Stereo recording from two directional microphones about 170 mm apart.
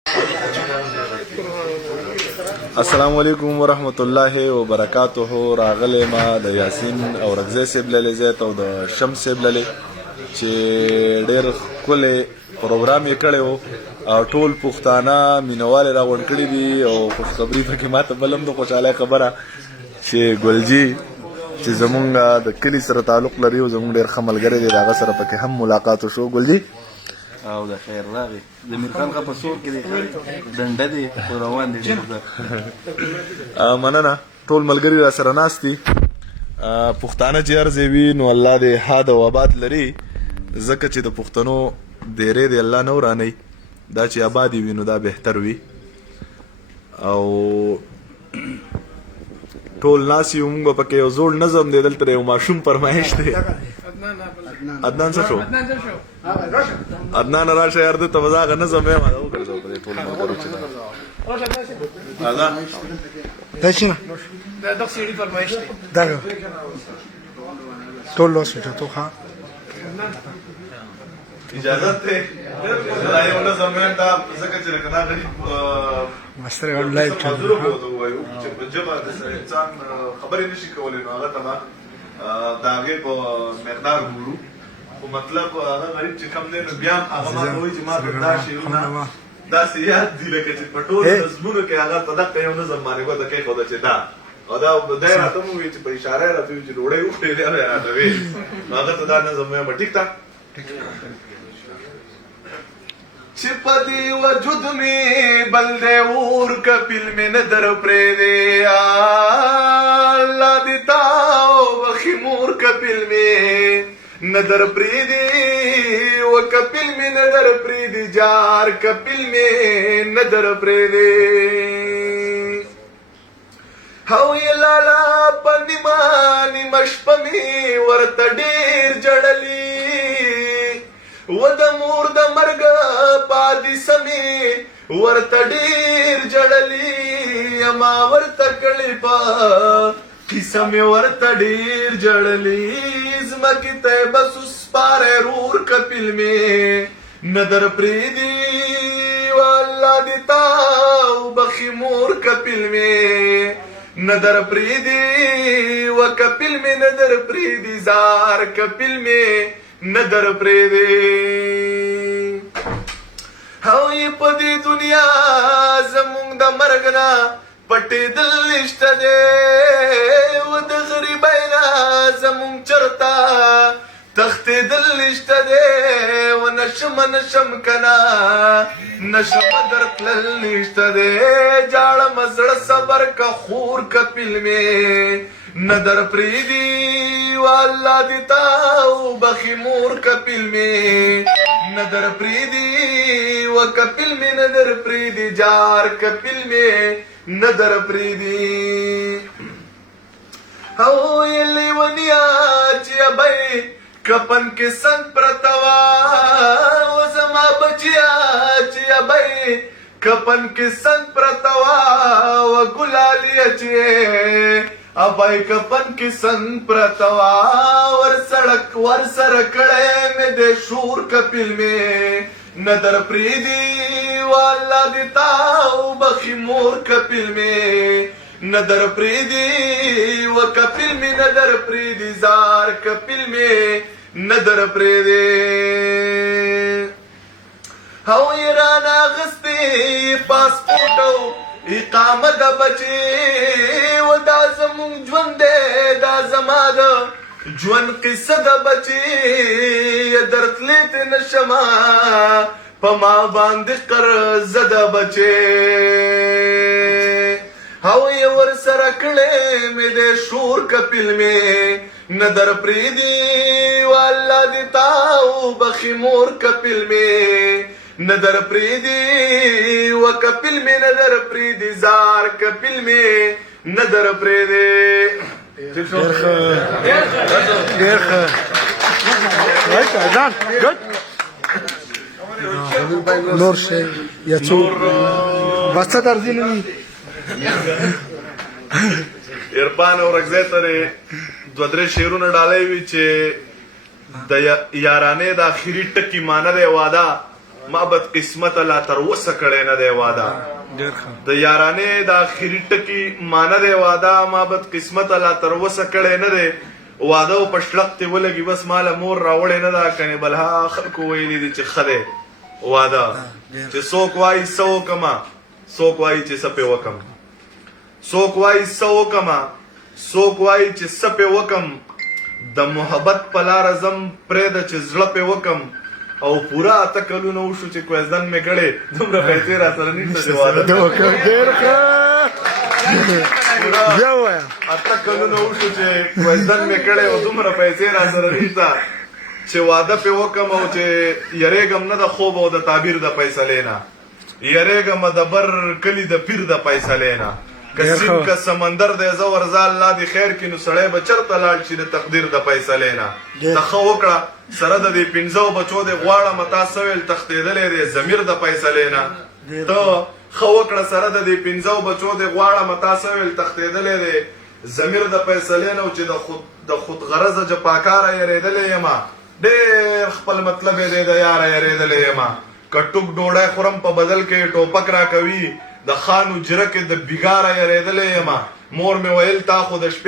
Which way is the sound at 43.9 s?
35° left (ahead or behind).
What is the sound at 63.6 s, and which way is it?
A man's voice, 40° left (ahead or behind).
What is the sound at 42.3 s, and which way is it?
Speech, 55° left (ahead or behind).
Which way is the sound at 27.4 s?
10° left (ahead or behind).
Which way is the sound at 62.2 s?
Centre (ahead or behind).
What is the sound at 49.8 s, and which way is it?
A man's voice, 30° left (ahead or behind).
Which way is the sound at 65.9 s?
15° left (ahead or behind).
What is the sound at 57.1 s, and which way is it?
A man's voice, 30° left (ahead or behind).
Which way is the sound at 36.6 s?
40° left (ahead or behind).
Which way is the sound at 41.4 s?
90° left.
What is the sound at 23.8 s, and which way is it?
A man's voice, 20° left (ahead or behind).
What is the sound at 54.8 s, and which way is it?
A man's voice, 35° left (ahead or behind).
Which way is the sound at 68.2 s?
20° left (ahead or behind).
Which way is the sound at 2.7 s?
30° left (ahead or behind).